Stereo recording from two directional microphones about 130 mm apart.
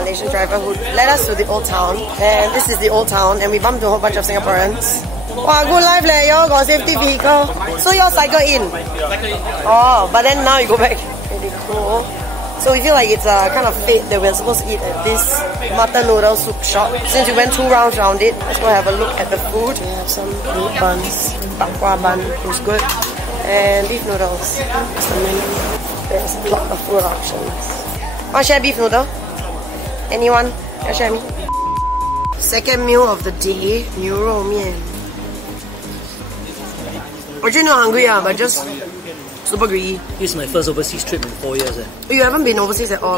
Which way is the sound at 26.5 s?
20° right (ahead or behind).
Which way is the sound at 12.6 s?
20° right (ahead or behind).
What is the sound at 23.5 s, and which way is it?
Speech, 20° right (ahead or behind).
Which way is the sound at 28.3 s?
5° right (ahead or behind).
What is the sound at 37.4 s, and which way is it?
Speech, 20° right (ahead or behind).